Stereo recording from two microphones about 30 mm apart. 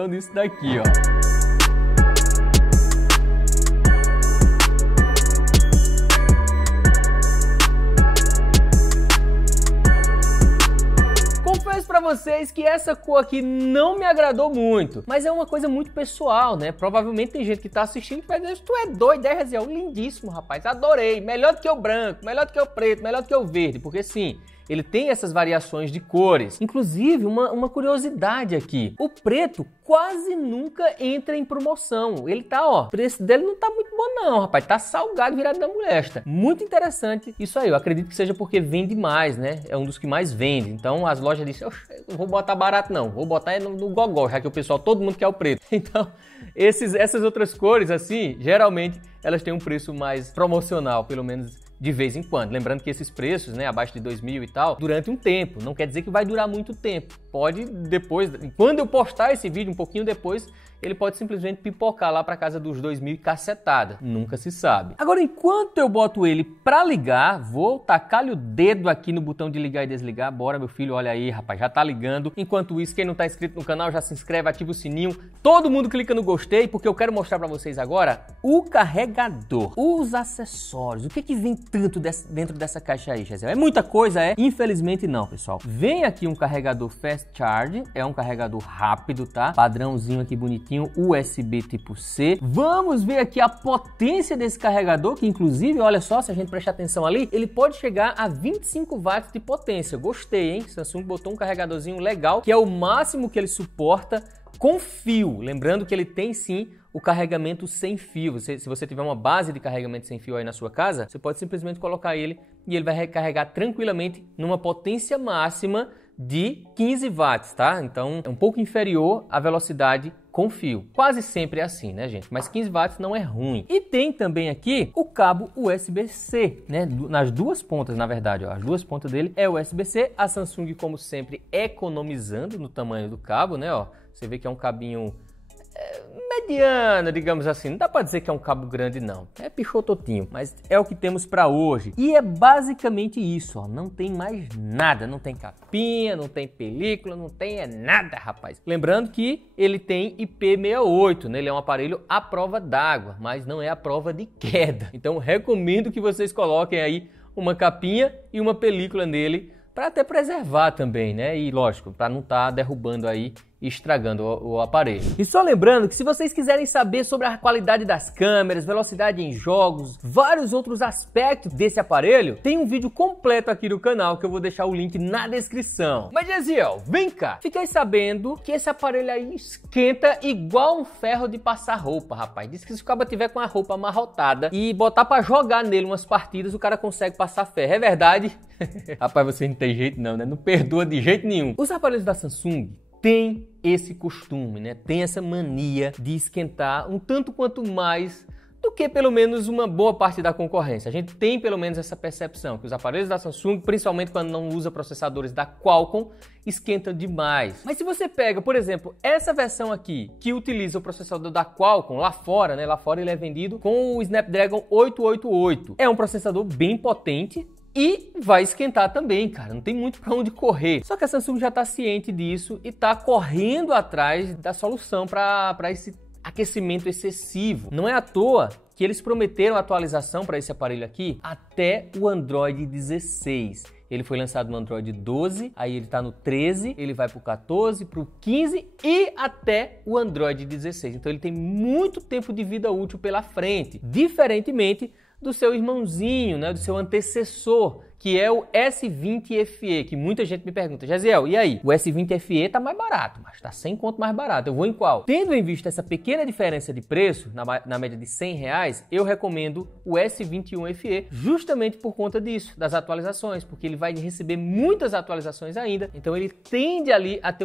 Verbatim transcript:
Isso daqui, ó. Confesso pra vocês que essa cor aqui não me agradou muito, mas é uma coisa muito pessoal, né? Provavelmente tem gente que tá assistindo que vai dizer, tu é doido, é Raziel, lindíssimo, rapaz, adorei, melhor do que o branco, melhor do que o preto, melhor do que o verde, porque sim, ele tem essas variações de cores. Inclusive, uma, uma curiosidade aqui, o preto quase nunca entra em promoção. Ele tá, ó, o preço dele não tá muito bom não, rapaz, tá salgado, virado da molesta. Muito interessante isso aí, eu acredito que seja porque vende mais, né? É um dos que mais vende, então as lojas dizem, não vou botar barato não, vou botar no, no gogó, já que o pessoal, todo mundo quer o preto. Então, esses, essas outras cores assim, geralmente, elas têm um preço mais promocional, pelo menos de vez em quando. Lembrando que esses preços, né, abaixo de dois mil e tal, durante um tempo. Não quer dizer que vai durar muito tempo. Pode depois, quando eu postar esse vídeo, um pouquinho depois, ele pode simplesmente pipocar lá para casa dos dois mil e cacetada. Nunca se sabe. Agora, enquanto eu boto ele para ligar, vou tacar-lhe o dedo aqui no botão de ligar e desligar. Bora, meu filho, olha aí, rapaz, já tá ligando. Enquanto isso, quem não tá inscrito no canal, já se inscreve, ativa o sininho. Todo mundo clica no gostei, porque eu quero mostrar para vocês agora o carregador, os acessórios. O que que vem tanto desse, dentro dessa caixa aí, Raziel? É muita coisa, é? Infelizmente não, pessoal. Vem aqui um carregador Fast Charge, é um carregador rápido, tá? Padrãozinho aqui bonitinho, U S B tipo C. Vamos ver aqui a potência desse carregador, que inclusive, olha só, se a gente prestar atenção ali, ele pode chegar a vinte e cinco watts de potência. Gostei, hein? Samsung botou um carregadorzinho legal, que é o máximo que ele suporta com fio. Lembrando que ele tem sim o carregamento sem fio. Você, se você tiver uma base de carregamento sem fio aí na sua casa, você pode simplesmente colocar ele e ele vai recarregar tranquilamente numa potência máxima de quinze watts, tá? Então é um pouco inferior à velocidade com fio. Quase sempre é assim, né, gente? Mas quinze watts não é ruim. E tem também aqui o cabo U S B C, né? Nas duas pontas, na verdade, ó. As duas pontas dele é U S B C. A Samsung, como sempre, economizando no tamanho do cabo, né, ó. Você vê que é um cabinho é, mediano, digamos assim. Não dá para dizer que é um cabo grande, não. É pichototinho, mas é o que temos para hoje. E é basicamente isso, ó. Não tem mais nada. Não tem capinha, não tem película, não tem é nada, rapaz. Lembrando que ele tem I P sessenta e oito, né? Ele é um aparelho à prova d'água, mas não é à prova de queda. Então, recomendo que vocês coloquem aí uma capinha e uma película nele, para até preservar também, né? E lógico, para não estar tá derrubando aí e estragando o, o aparelho. E só lembrando que se vocês quiserem saber sobre a qualidade das câmeras, velocidade em jogos, vários outros aspectos desse aparelho, tem um vídeo completo aqui no canal que eu vou deixar o link na descrição. Mas Raziel, vem cá! Fiquei sabendo que esse aparelho aí esquenta igual um ferro de passar roupa, rapaz. Diz que se o cara tiver com a roupa amarrotada e botar para jogar nele umas partidas, o cara consegue passar ferro. É verdade? Rapaz, você não tem jeito não, né? Não perdoa de jeito nenhum. Os aparelhos da Samsung tem esse costume, né? Tem essa mania de esquentar um tanto quanto mais do que pelo menos uma boa parte da concorrência. A gente tem pelo menos essa percepção que os aparelhos da Samsung, principalmente quando não usa processadores da Qualcomm, esquentam demais. Mas se você pega, por exemplo, essa versão aqui, que utiliza o processador da Qualcomm lá fora, né? Lá fora ele é vendido com o Snapdragon oito oito oito. É um processador bem potente e vai esquentar também, cara, não tem muito para onde correr. Só que a Samsung já está ciente disso e está correndo atrás da solução para esse aquecimento excessivo. Não é à toa que eles prometeram atualização para esse aparelho aqui até o Android dezesseis. Ele foi lançado no Android doze, aí ele está no treze, ele vai para o quatorze, para o quinze e até o Android dezesseis. Então ele tem muito tempo de vida útil pela frente, diferentemente do seu irmãozinho, né, do seu antecessor, que é o S vinte F E, que muita gente me pergunta, Raziel, e aí? O S vinte F E tá mais barato, mas tá cem conto mais barato, eu vou em qual? Tendo em vista essa pequena diferença de preço, na, na média de cem reais, eu recomendo o S vinte e um F E, justamente por conta disso, das atualizações, porque ele vai receber muitas atualizações ainda, então ele tende ali a ter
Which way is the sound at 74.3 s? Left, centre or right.
Centre.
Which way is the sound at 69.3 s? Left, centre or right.
Left.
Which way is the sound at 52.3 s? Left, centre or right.
Left.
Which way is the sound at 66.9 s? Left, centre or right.
Centre.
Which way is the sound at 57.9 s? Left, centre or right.
Centre.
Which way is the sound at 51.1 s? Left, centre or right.
Centre.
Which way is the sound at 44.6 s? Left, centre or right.
Centre.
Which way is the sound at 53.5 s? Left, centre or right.
Centre.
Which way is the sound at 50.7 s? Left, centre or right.
Left.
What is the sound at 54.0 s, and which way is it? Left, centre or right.
Speech, centre.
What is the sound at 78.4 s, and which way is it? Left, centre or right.
Speech, centre.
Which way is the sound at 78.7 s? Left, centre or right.
Centre.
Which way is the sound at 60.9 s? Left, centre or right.
Centre.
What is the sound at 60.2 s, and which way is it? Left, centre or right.
Speech, left.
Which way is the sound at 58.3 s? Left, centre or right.
Centre.